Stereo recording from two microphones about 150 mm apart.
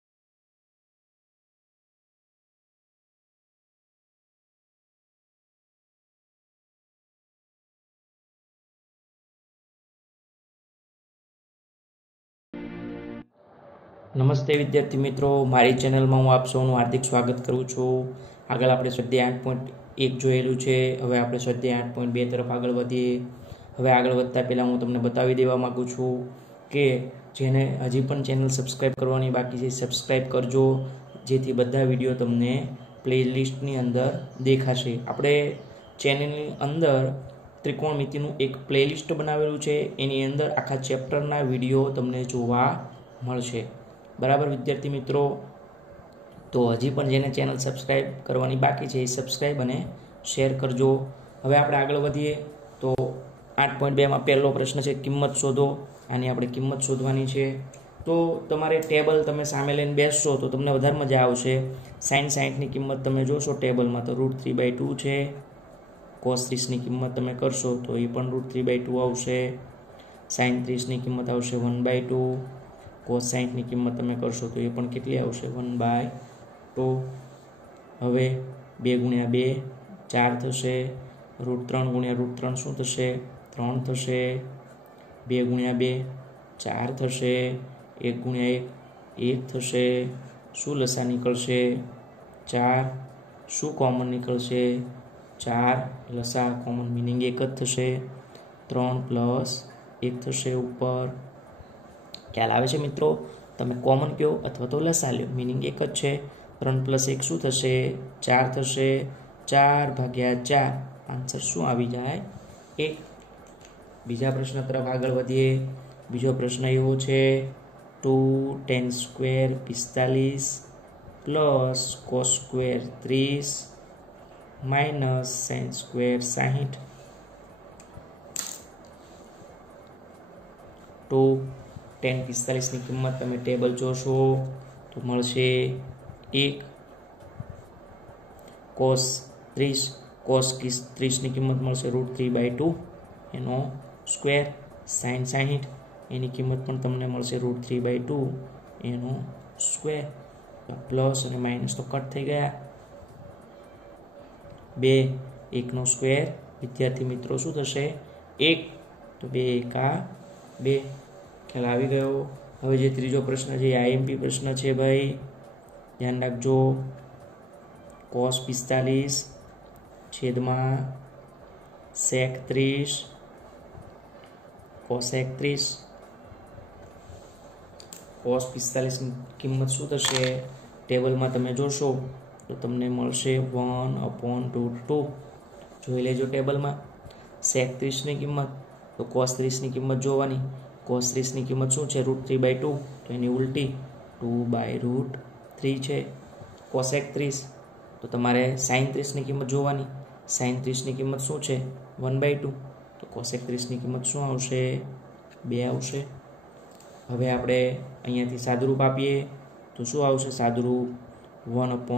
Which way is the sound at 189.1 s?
45° left (ahead or behind).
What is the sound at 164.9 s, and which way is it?
Speech, 55° left (ahead or behind).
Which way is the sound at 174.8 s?
55° left (ahead or behind).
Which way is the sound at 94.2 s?
55° left (ahead or behind).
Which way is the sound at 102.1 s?
50° left (ahead or behind).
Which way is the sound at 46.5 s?
50° left (ahead or behind).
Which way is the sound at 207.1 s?
55° left (ahead or behind).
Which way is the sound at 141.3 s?
55° left (ahead or behind).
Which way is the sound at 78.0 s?
50° left (ahead or behind).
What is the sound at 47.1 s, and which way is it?
Speech, 45° left (ahead or behind).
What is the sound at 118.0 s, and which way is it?
Speech, 60° left (ahead or behind).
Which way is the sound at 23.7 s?
50° left (ahead or behind).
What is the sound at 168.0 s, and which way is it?
Speech, 60° left (ahead or behind).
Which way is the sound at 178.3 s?
55° left (ahead or behind).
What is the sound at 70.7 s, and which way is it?
A man's voice, 55° left (ahead or behind).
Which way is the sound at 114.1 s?
60° left (ahead or behind).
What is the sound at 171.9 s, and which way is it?
Speech, 60° left (ahead or behind).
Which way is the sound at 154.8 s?
50° left (ahead or behind).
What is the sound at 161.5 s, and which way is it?
Speech, 55° left (ahead or behind).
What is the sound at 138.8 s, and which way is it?
Speech, 60° left (ahead or behind).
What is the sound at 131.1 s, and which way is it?
Speech, 50° left (ahead or behind).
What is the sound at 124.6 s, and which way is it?
Speech, 55° left (ahead or behind).